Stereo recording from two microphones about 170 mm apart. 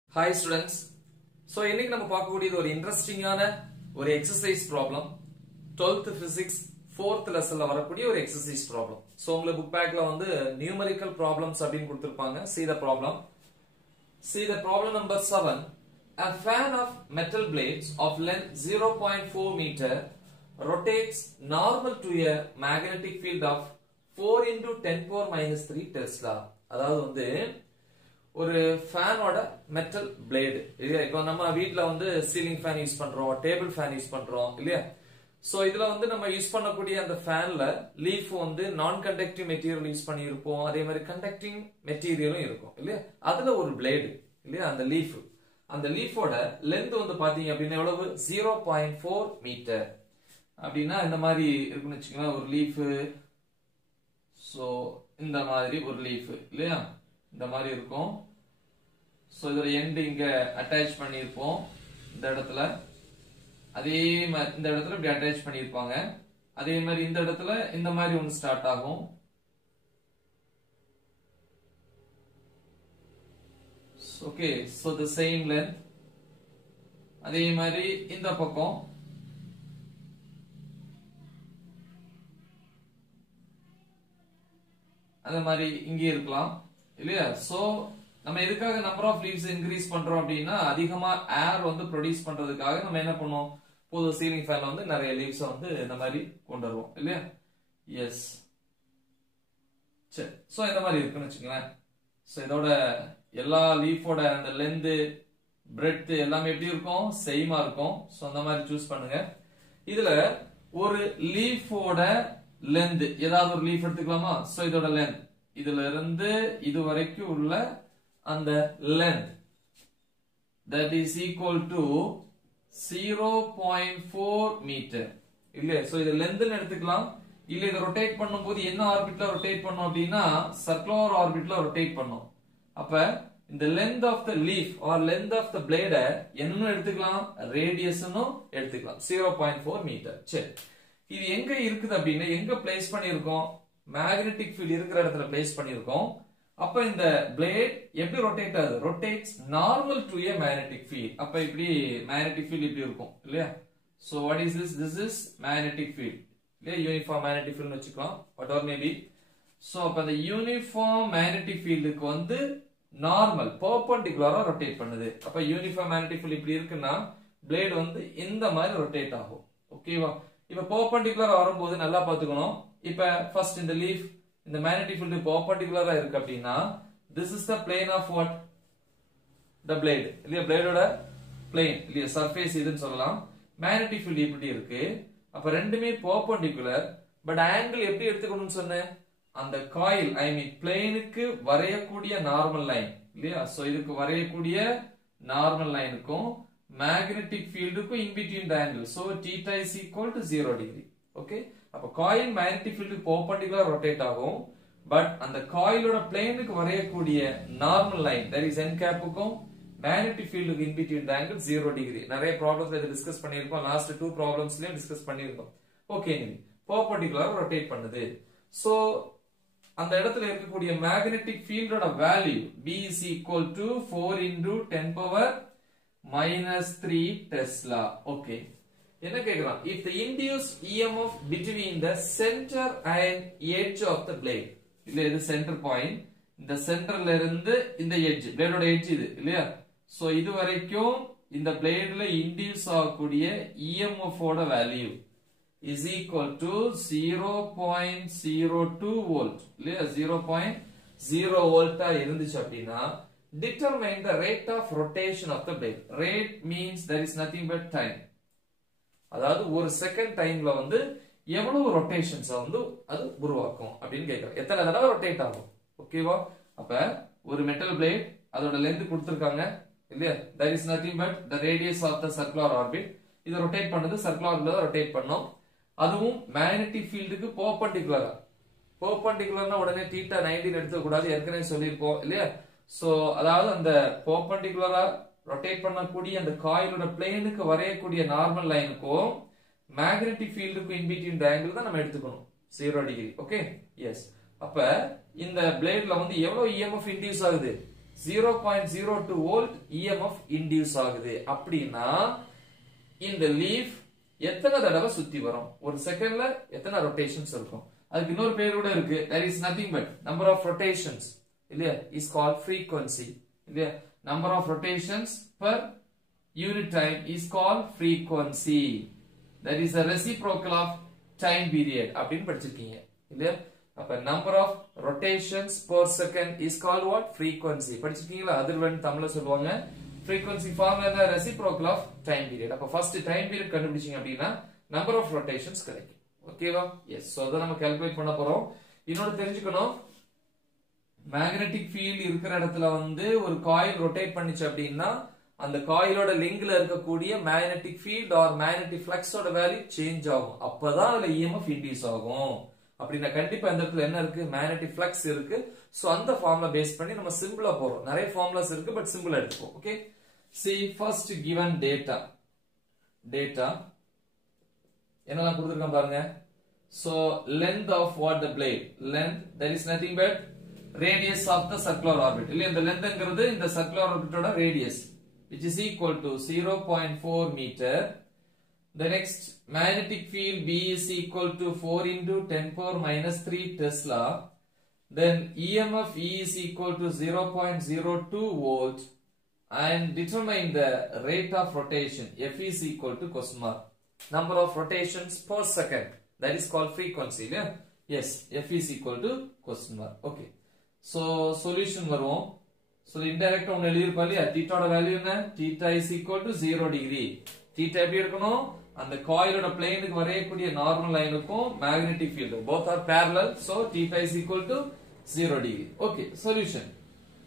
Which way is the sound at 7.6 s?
15° right (ahead or behind).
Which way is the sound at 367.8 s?
20° right (ahead or behind).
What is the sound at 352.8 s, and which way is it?
A man's voice, 15° right (ahead or behind).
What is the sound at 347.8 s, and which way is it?
A man's voice, 15° right (ahead or behind).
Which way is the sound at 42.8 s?
10° right (ahead or behind).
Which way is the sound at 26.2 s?
20° right (ahead or behind).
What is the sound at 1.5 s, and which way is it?
A man's voice, 10° right (ahead or behind).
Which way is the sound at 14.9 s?
25° right (ahead or behind).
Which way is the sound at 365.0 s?
20° right (ahead or behind).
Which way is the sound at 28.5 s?
15° right (ahead or behind).